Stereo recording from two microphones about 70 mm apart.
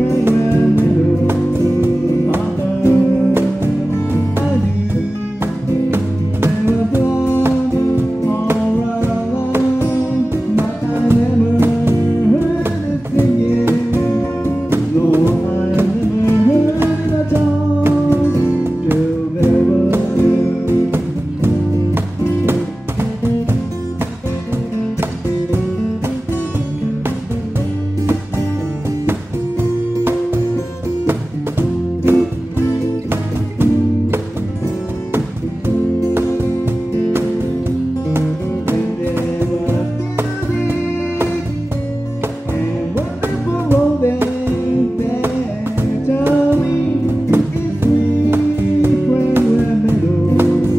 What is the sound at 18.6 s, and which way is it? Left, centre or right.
Music, right.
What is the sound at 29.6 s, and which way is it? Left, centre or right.
Music, right.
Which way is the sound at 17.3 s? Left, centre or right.
Right.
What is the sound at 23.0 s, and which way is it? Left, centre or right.
Music, right.